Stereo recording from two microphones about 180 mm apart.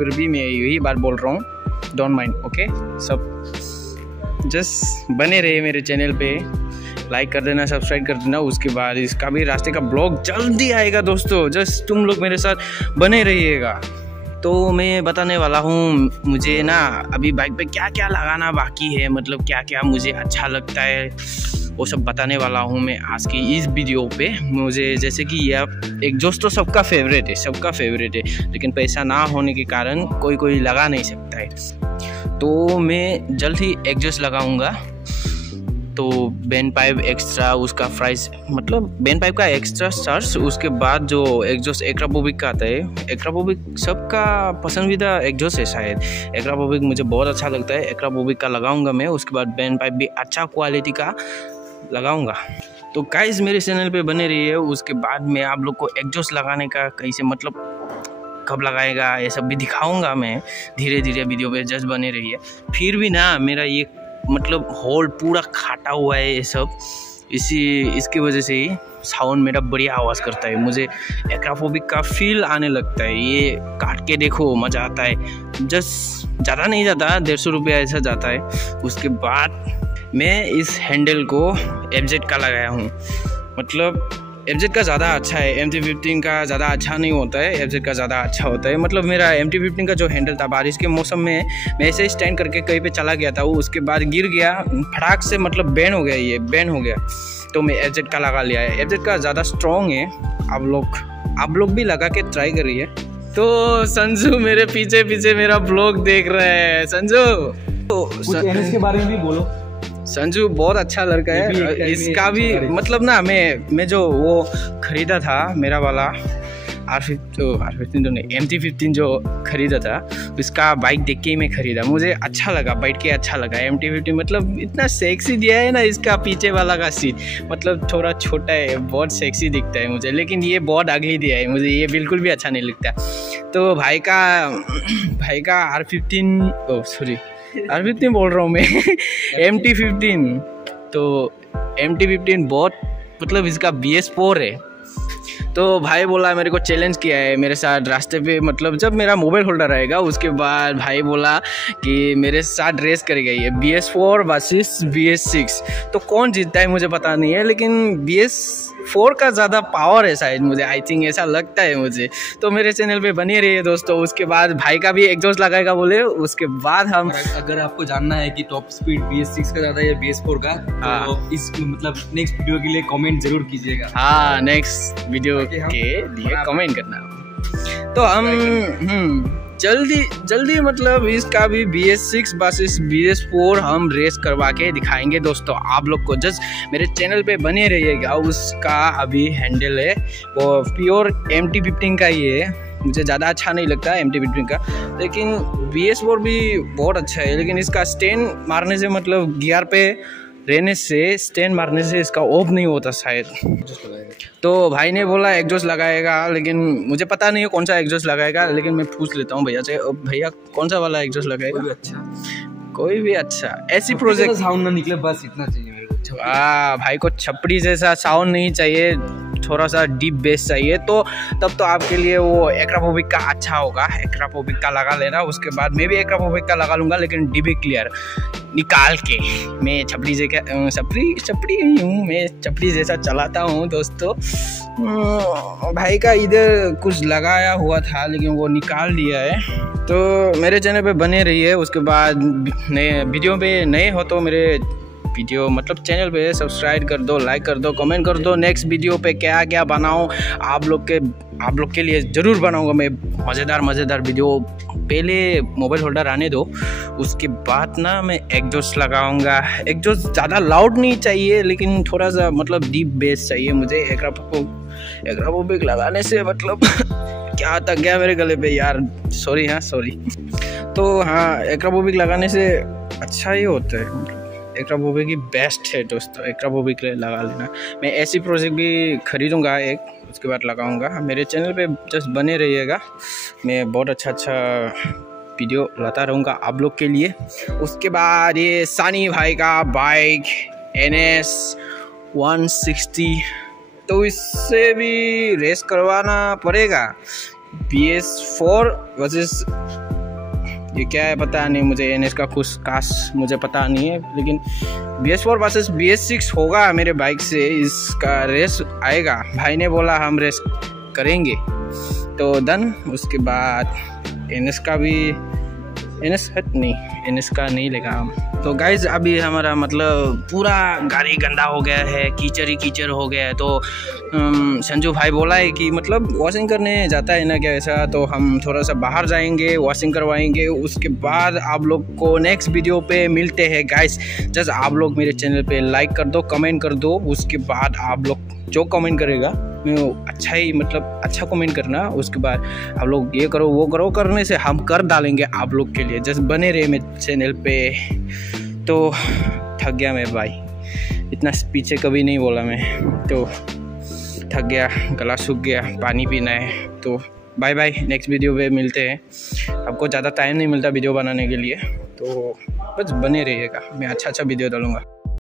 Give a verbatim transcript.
फिर भी मैं यही बात बोल रहा हूँ, डोंट माइंड, ओके। सब जस्ट बने रहे मेरे चैनल पे, लाइक कर देना, सब्सक्राइब कर देना। उसके बाद इसका भी रास्ते का ब्लॉग जल्दी आएगा दोस्तों, जस्ट तुम लोग मेरे साथ बने रहिएगा। तो मैं बताने वाला हूँ मुझे ना अभी बाइक पे क्या क्या लगाना बाकी है, मतलब क्या क्या मुझे अच्छा लगता है, वो सब बताने वाला हूँ मैं आज की इस वीडियो पे। मुझे जैसे कि यह एग्जॉस्ट तो सबका फेवरेट है, सबका फेवरेट है, लेकिन पैसा ना होने के कारण कोई कोई लगा नहीं सकता है। तो मैं जल्द ही एग्जॉस्ट लगाऊंगा। तो बेंड पाइप एक्स्ट्रा उसका प्राइस, मतलब बेंड पाइप का एक्स्ट्रा चार्ज, उसके बाद जो एग्जॉस्ट एक्रापोविक का आता है, एक्रापोविक सबका पसंदीदा एग्जॉस्ट है शायद, एक्रापोविक मुझे बहुत अच्छा लगता है, एक्रापोविक का लगाऊंगा मैं। उसके बाद बेंड पाइप भी अच्छा क्वालिटी का लगाऊंगा। तो गाइस मेरे चैनल पे बने रहिए। उसके बाद मैं आप लोग को एग्जॉस्ट लगाने का कैसे, मतलब कब लगाएगा, ये सब भी दिखाऊंगा मैं धीरे धीरे वीडियो पे, जस्ट बने रहिए। फिर भी ना मेरा ये मतलब होल पूरा खाटा हुआ है ये सब, इसी इसकी वजह से ही साउंड मेरा बढ़िया आवाज़ करता है, मुझे एक्राफोबिक का फील आने लगता है। ये काट के देखो मज़ा आता है, जस्ट ज़्यादा नहीं जाता, डेढ़ सौ रुपया ऐसा जाता है। उसके बाद मैं इस हैंडल को एफ जेड का लगाया हूँ, मतलब एफ जेड का ज़्यादा अच्छा है, एम टी फिफ्टीन का ज़्यादा अच्छा नहीं होता है, एफ जेड का ज़्यादा अच्छा होता है। मतलब मेरा एम टी फिफ्टीन का जो हैंडल था, बारिश के मौसम में मैं ऐसे स्टैंड करके कहीं पे चला गया था, वो उसके बाद गिर गया फटाक से, मतलब बैन हो गया, ये बैन हो गया। तो मैं एफ जेड का लगा लिया है, एफ जेड का ज़्यादा स्ट्रॉन्ग है। आप लोग आप लोग भी लगा के ट्राई करिए। तो संजू मेरे पीछे पीछे मेरा ब्लॉग देख रहा है। संजू तो इसके बारे में भी बोलो। संजू बहुत अच्छा लड़का है, इसका भी मतलब ना मैं मैं जो वो ख़रीदा था मेरा वाला आर फिफ्टीन आर फिफ्टीन तो नहीं एम टी फिफ्टीन जो ख़रीदा था, इसका बाइक देख के ही मैं ख़रीदा, मुझे अच्छा लगा, बैठ के अच्छा लगा। एम टी फिफ्टीन मतलब इतना सेक्सी दिया है ना, इसका पीछे वाला का सीट मतलब थोड़ा छोटा है, बहुत सेक्सी दिखता है मुझे, लेकिन ये बहुत अगली दिया है, मुझे ये बिल्कुल भी अच्छा नहीं लगता। तो भाई का भाई का are fifteen O sorry R fifteen बोल रहा हूँ मैं एम टी फिफ्टीन। तो एम टी फिफ्टीन बहुत मतलब इसका बी एस फोर है। तो भाई बोला, मेरे को चैलेंज किया है मेरे साथ रास्ते पे, मतलब जब मेरा मोबाइल होल्डर आएगा उसके बाद भाई बोला कि मेरे साथ रेस करेगा ये B S four versus B S six. तो कौन जीतता है मुझे पता नहीं है, लेकिन बी एस फोर का ज़्यादा पावर है शायद, मुझे आई थिंक ऐसा लगता है मुझे। तो मेरे चैनल पे बने रहिए दोस्तों। उसके बाद भाई का भी एग्जॉस्ट लगाएगा बोले, उसके बाद हम अगर आपको जानना है कि top speed B S six का ज़्यादा या बी एस फोर का, तो इस मतलब नेक्स्ट वीडियो के लिए कमेंट जरूर कीजिएगा। हाँ, नेक्स्ट वीडियो के लिए कमेंट करना। तो हम हम्म जल्दी जल्दी मतलब इसका भी B S six versus B S four हम रेस करवा के दिखाएंगे दोस्तों आप लोग को, जस्ट मेरे चैनल पे बने रहिएगा। उसका अभी हैंडल है वो प्योर एम टी फिफ्टीन का ही है, मुझे ज़्यादा अच्छा नहीं लगता एम टी फिफ्टीन का। लेकिन बी एस फोर भी बहुत अच्छा है, लेकिन इसका स्टैंड मारने से मतलब गियर पे रहने से स्टैंड मारने से इसका ऑफ नहीं होता शायद। तो भाई ने बोला एग्जॉस्ट लगाएगा, लेकिन मुझे पता नहीं है कौन सा एग्जॉस्ट लगाएगा, लेकिन मैं पूछ लेता हूँ भैया से। भैया कौन सा वाला एग्जॉस्ट लगाएगा? कोई भी अच्छा, कोई भी अच्छा। ऐसी प्रोजेक्ट साउंड ना निकले बस इतना चाहिए मेरे को। हाँ भाई को छपड़ी जैसा साउंड नहीं चाहिए, थोड़ा सा डीप बेस चाहिए। तो तब तो आपके लिए वो एक्रापोविक का अच्छा होगा, एक्रापोविक का लगा लेना। उसके बाद मैं भी एक्रापोविक का लगा लूँगा, लेकिन डीबी क्लियर निकाल के। मैं छपड़ी जैसा छपड़ी छपड़ी हूँ, मैं छपड़ी जैसा चलाता हूँ दोस्तों। भाई का इधर कुछ लगाया हुआ था, लेकिन वो निकाल दिया है। तो मेरे चैनल पे बने रहिए। उसके बाद नए वीडियो पे नए हो तो मेरे वीडियो मतलब चैनल पे सब्सक्राइब कर दो, लाइक कर दो, कमेंट कर दो। नेक्स्ट वीडियो पे क्या क्या बनाऊं आप लोग के आप लोग के लिए ज़रूर बनाऊंगा मैं मज़ेदार मज़ेदार वीडियो। पहले मोबाइल होल्डर आने दो, उसके बाद ना मैं एग्जॉस्ट लगाऊंगा। एग्जॉस्ट ज़्यादा लाउड नहीं चाहिए, लेकिन थोड़ा सा मतलब डीप बेस चाहिए मुझे। एक्रापोविक लगाने से मतलब क्या तक गया मेरे गले पे यार, सॉरी। हाँ सॉरी। तो हाँ एक्रापोविक लगाने से अच्छा ही होता है, एक्रापोविक की बेस्ट है दोस्तों। एक्रापोविक लगा लेना। मैं ऐसी प्रोजेक्ट भी खरीदूंगा एक, उसके बाद लगाऊंगा। मेरे चैनल पे जस्ट बने रहिएगा, मैं बहुत अच्छा अच्छा वीडियो लाता रहूँगा आप लोग के लिए। उसके बाद ये सानी भाई का bike N S one sixty, तो इससे भी रेस करवाना पड़ेगा। बी एस फोर वर्सेस ये क्या है पता नहीं मुझे, एन एस का कुछ खास मुझे पता नहीं है, लेकिन B S four versus B S six होगा मेरे बाइक से। इसका रेस आएगा, भाई ने बोला हम रेस करेंगे तो डन। उसके बाद एन एस का भी एन एस हट नहीं एन एस का नहीं लेगा हम। तो गाइज अभी हमारा मतलब पूरा गाड़ी गंदा हो गया है, कीचड़ ही कीचड़ हो गया है। तो संजू भाई बोला है कि मतलब वॉशिंग करने जाता है ना क्या ऐसा, तो हम थोड़ा सा बाहर जाएंगे, वॉशिंग करवाएंगे। उसके बाद आप लोग को नेक्स्ट वीडियो पे मिलते हैं गाइज। जस्ट आप लोग मेरे चैनल पे लाइक कर दो, कमेंट कर दो। उसके बाद आप लोग जो कमेंट करेगा अच्छा ही मतलब अच्छा कमेंट करना। उसके बाद आप लोग ये करो वो करो, करने से हम कर डालेंगे आप लोग के लिए। जस्ट बने रहे मेरे चैनल पे। तो थक गया मैं भाई, इतना पीछे कभी नहीं बोला मैं, तो थक गया, गला सूख गया, पानी पीना है। तो बाय बाय, नेक्स्ट वीडियो पे मिलते हैं। आपको ज़्यादा टाइम नहीं मिलता वीडियो बनाने के लिए, तो बस बने रहिएगा, मैं अच्छा अच्छा वीडियो डालूँगा।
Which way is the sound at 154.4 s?
25° left (ahead or behind).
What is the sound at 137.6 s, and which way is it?
Speech, centre (ahead or behind).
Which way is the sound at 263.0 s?
15° left (ahead or behind).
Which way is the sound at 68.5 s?
5° left (ahead or behind).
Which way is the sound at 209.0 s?
5° left (ahead or behind).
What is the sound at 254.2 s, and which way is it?
Speech, 15° left (ahead or behind).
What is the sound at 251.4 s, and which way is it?
Speech, 5° right (ahead or behind).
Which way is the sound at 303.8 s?
40° left (ahead or behind).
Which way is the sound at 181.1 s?
5° right (ahead or behind).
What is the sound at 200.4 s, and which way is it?
Speech, centre (ahead or behind).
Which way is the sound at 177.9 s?
Centre (ahead or behind).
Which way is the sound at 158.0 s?
5° left (ahead or behind).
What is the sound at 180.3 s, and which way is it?
Speech, 25° right (ahead or behind).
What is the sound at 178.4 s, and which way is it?
Speech, centre (ahead or behind).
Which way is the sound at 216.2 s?
Centre (ahead or behind).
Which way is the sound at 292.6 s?
Centre (ahead or behind).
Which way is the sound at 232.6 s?
15° left (ahead or behind).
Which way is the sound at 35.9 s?
Centre (ahead or behind).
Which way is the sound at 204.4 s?
5° left (ahead or behind).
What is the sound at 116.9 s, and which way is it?
Speech, 10° right (ahead or behind).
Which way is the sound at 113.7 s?
15° right (ahead or behind).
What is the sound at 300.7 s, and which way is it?
Speech, 5° left (ahead or behind).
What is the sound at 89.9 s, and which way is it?
Speech, 15° right (ahead or behind).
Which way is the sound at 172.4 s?
15° left (ahead or behind).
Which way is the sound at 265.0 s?
10° right (ahead or behind).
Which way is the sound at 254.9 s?
Centre (ahead or behind).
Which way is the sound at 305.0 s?
10° left (ahead or behind).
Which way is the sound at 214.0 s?
10° right (ahead or behind).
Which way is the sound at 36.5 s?
15° right (ahead or behind).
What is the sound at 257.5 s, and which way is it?
Speech, 25° right (ahead or behind).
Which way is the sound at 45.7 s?
5° right (ahead or behind).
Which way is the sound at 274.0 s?
10° left (ahead or behind).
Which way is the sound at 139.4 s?
5° left (ahead or behind).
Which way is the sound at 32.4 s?
Centre (ahead or behind).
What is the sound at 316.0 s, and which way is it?
Speech, 10° left (ahead or behind).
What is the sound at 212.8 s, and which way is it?
Speech, centre (ahead or behind).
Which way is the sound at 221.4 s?
20° left (ahead or behind).